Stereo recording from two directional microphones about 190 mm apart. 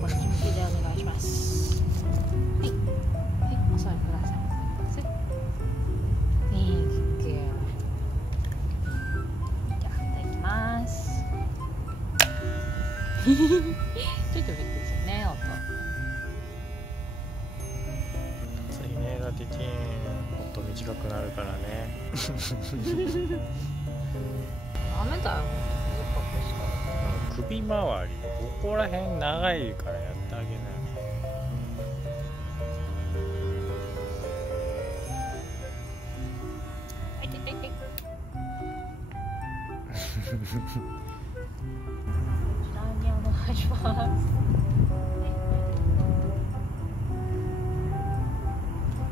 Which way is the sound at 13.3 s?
25° left (ahead or behind).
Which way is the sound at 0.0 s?
Centre (ahead or behind).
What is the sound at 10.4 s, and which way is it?
Music, 20° left (ahead or behind).